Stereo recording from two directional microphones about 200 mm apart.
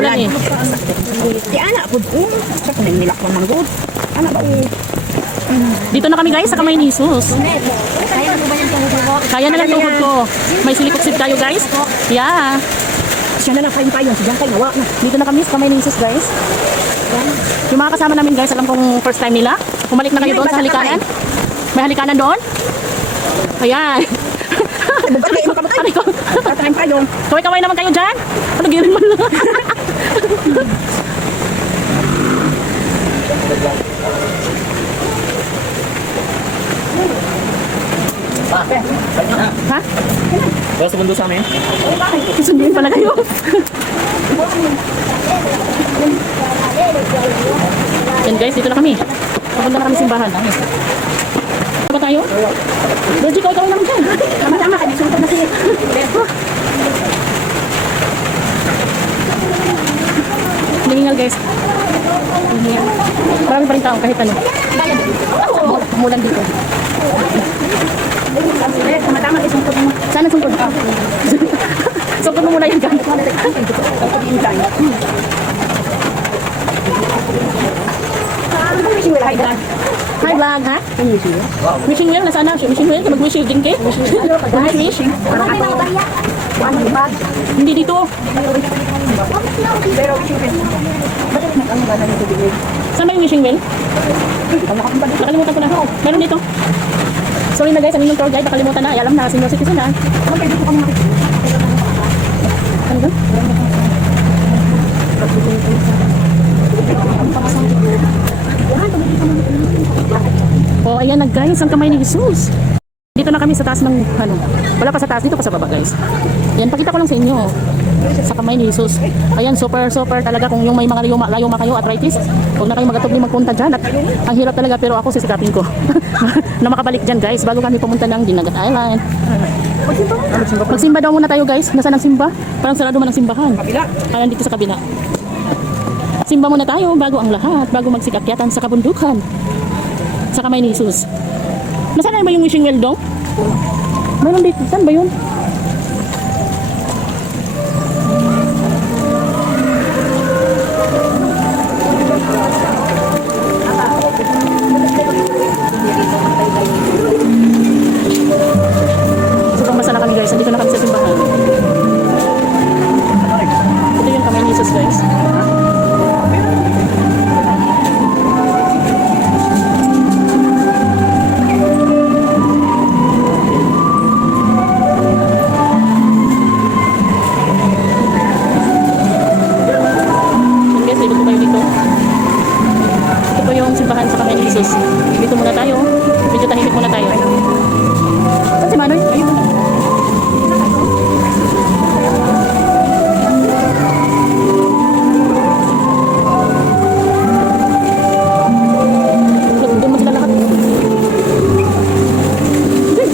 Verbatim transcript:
Lani. Di ana pud ko. Sa kunin nila ko man gud. Ana ba o. Dito na kami guys sa Kamay ni Jesus. Kaya na ba yung tuhod ko? Kaya na lang tuhod ko. May silikot-sit tayo guys. Yeah. Siya na lang kain tayo. Diyan kayo nawa na. Dito na kami sa Kamay ni Jesus guys. Yung mga kasama namin guys, alam kong first time nila. Bumalik na kayo doon sa halikanan. May halikanan doon. Ayan. Kaway-kaway naman kayo dyan. Ano girin man lang. Ha? Wala sa mundo sa amin? Susunduin pala kayo. Yan guys, dito na kami. Papunta na kami simbahan. Ba tayo? Doji, kaway-kaway naman dyan. Tama-tama, kami sunod na siya. Hiningal guys. Marami pa rin tao kahit ano. Umulan dito. Tama-tama, isungkod mo. Sana sungkod? Sungkod mo muna yung gamit. Sungkod yung gamit. Hi vlog. Hi vlog ha? Wishing well, nasaan na? Wishing well, mag-wishing din kayo? Wishing? Hindi dito. Saan ba yung wishing well? Nakalimutan ko na. Meron dito. Sorry na guys, ang inyong tour guide, nakalimutan na. Ay, alam na, senior citizen na. Ano ba? Oh, ayan na guys, ang Kamay ni Jesus. Dito na kami sa taas ng ano. Wala pa sa taas, dito pa sa baba guys. Yan, pakita ko lang sa inyo. Sa Kamay ni Jesus. Ayan, super super talaga kung yung may mga layuma, layuma kayo, arthritis. Huwag na kayo magatubli magpunta dyan. At ang hirap talaga, pero ako sisikapin ko na makabalik dyan guys, bago kami pumunta ng Dinagat Island. Magsimba? Magsimba daw muna tayo guys. Nasaan ang simba? Parang sarado man ang simbahan. Ayan, dito sa kabila. Simba muna tayo bago ang lahat, bago magsikakyatan sa kabundukan sa Kamay ni Jesus. Nasaan ba yung wishing well dong? Mayroon dito. Saan ba yun? Sobrang basa na kami guys. Andito na kami sa simbahan. Ito yung Kamay ni Jesus guys. Sa Kamay ni Jesus. Dito muna tayo. Medyo tahimik muna tayo. Saan si Manoy? Ayun. Doon mo sila lahat.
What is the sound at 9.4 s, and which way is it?
Speech, 5° right (ahead or behind).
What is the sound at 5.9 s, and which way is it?
Speech, 5° right (ahead or behind).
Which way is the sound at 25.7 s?
5° right (ahead or behind).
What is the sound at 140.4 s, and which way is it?
Speech, 30° right (ahead or behind).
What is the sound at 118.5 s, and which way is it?
A woman's voice, 20° right (ahead or behind).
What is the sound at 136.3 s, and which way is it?
Speech, 25° right (ahead or behind).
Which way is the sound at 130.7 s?
15° right (ahead or behind).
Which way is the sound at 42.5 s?
10° right (ahead or behind).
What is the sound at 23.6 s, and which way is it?
A man's voice, centre (ahead or behind).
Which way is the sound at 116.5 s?
15° right (ahead or behind).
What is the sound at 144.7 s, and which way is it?
Speech, centre (ahead or behind).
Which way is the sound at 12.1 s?
Centre (ahead or behind).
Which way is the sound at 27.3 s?
5° right (ahead or behind).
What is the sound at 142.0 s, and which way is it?
Speech, 35° right (ahead or behind).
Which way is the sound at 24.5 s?
5° right (ahead or behind).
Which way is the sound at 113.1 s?
10° right (ahead or behind).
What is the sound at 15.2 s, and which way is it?
Speech, 15° left (ahead or behind).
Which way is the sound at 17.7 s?
15° right (ahead or behind).